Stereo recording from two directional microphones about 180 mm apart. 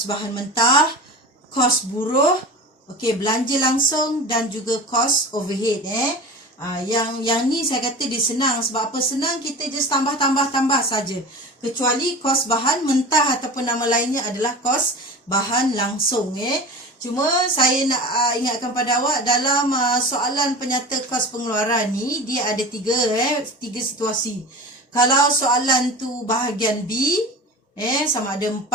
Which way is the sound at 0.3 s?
25° left (ahead or behind).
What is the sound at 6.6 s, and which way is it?
A woman's voice, 25° left (ahead or behind).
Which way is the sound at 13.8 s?
45° left (ahead or behind).